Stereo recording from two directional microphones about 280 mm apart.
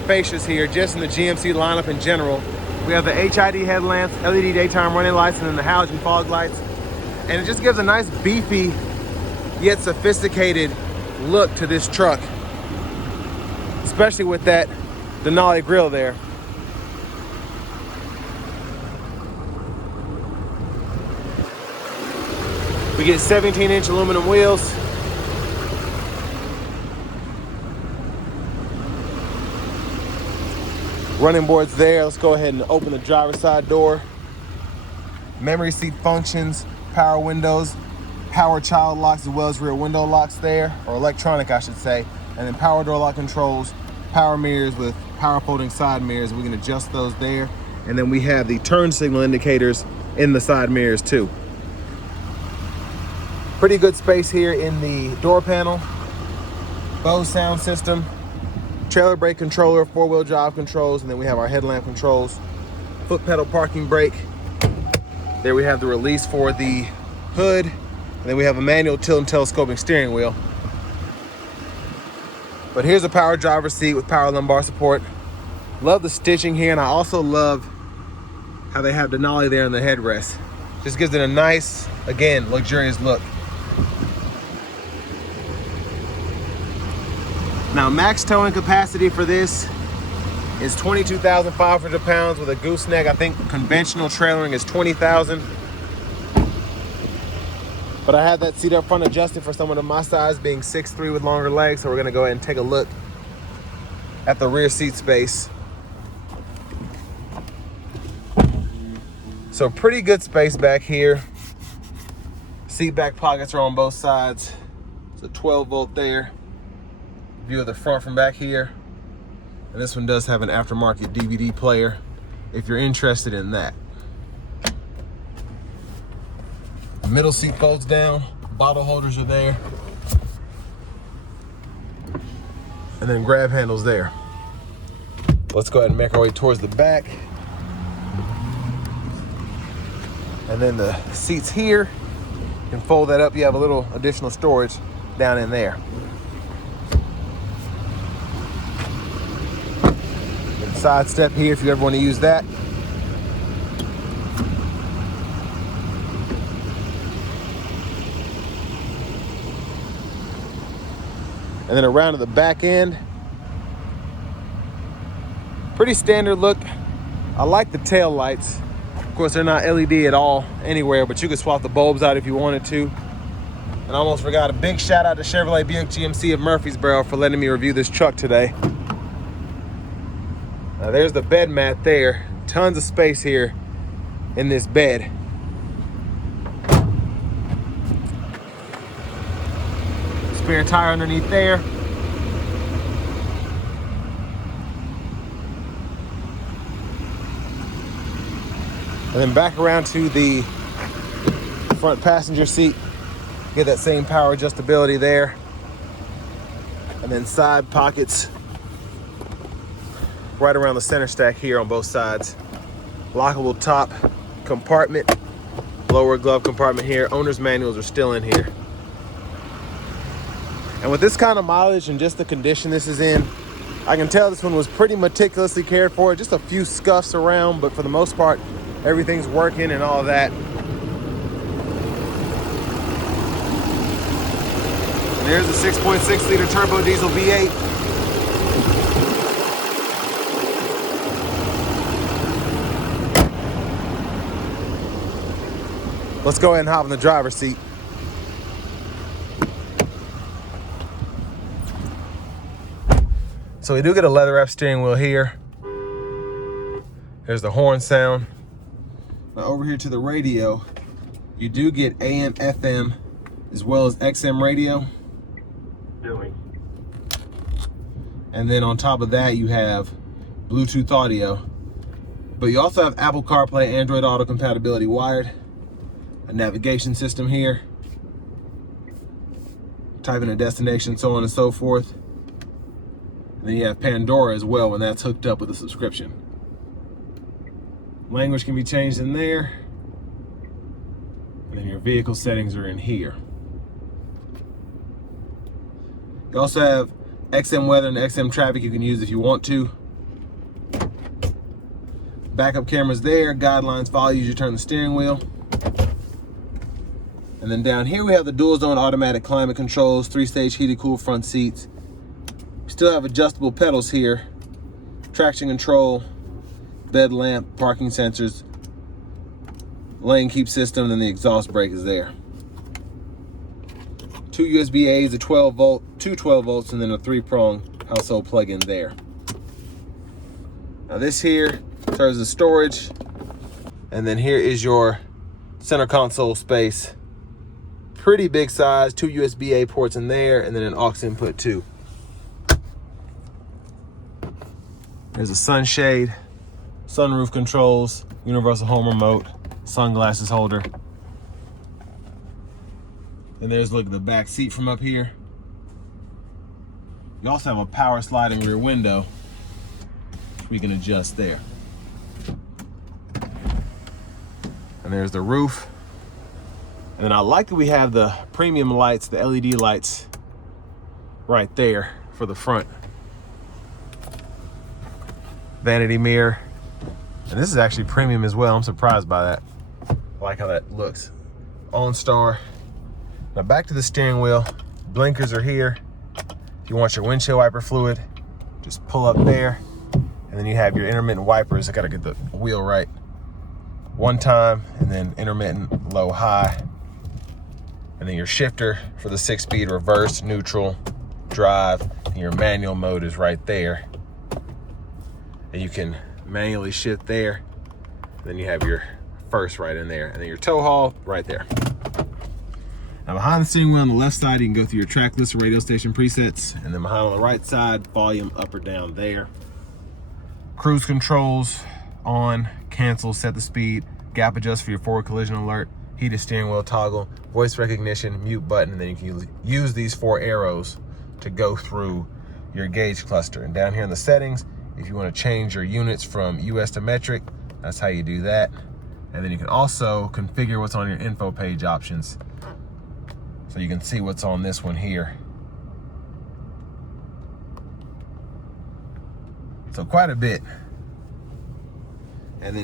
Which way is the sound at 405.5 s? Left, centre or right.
Centre.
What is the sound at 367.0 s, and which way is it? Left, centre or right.
Speech, right.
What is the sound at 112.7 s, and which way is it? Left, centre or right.
Speech, centre.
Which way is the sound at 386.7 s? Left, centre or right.
Centre.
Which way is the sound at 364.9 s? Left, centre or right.
Centre.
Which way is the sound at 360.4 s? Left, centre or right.
Left.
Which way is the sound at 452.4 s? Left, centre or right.
Centre.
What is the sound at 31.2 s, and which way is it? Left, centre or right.
Speech, centre.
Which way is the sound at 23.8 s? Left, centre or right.
Centre.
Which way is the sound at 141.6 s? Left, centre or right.
Centre.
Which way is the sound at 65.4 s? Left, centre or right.
Centre.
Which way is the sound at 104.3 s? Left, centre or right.
Centre.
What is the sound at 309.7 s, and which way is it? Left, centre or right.
Speech, right.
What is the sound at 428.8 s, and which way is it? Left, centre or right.
Speech, centre.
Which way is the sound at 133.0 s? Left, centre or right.
Centre.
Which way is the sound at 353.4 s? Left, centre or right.
Left.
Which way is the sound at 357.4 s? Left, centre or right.
Centre.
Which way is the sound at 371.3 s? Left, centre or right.
Right.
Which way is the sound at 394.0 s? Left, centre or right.
Centre.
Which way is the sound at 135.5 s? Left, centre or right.
Right.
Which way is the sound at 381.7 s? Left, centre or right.
Centre.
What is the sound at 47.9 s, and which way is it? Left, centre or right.
Speech, centre.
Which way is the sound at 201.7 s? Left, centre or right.
Centre.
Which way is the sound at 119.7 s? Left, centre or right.
Centre.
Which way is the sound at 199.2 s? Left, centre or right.
Centre.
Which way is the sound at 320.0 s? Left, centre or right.
Centre.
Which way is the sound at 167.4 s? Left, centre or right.
Centre.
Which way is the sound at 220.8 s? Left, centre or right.
Centre.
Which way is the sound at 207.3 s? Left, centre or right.
Centre.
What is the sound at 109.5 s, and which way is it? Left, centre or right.
Speech, centre.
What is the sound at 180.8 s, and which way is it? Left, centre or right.
Speech, centre.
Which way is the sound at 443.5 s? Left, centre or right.
Centre.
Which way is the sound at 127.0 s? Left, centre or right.
Centre.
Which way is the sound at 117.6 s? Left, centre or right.
Centre.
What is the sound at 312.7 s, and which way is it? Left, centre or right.
Speech, centre.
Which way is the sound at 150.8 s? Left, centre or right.
Centre.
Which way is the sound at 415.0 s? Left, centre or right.
Left.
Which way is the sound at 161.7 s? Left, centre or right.
Centre.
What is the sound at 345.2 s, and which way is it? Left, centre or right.
Speech, centre.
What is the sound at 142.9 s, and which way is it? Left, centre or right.
Speech, centre.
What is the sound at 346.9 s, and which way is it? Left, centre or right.
Speech, centre.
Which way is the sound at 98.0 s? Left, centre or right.
Centre.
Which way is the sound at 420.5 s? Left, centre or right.
Centre.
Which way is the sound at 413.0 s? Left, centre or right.
Centre.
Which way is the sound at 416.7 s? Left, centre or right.
Centre.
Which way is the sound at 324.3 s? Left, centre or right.
Centre.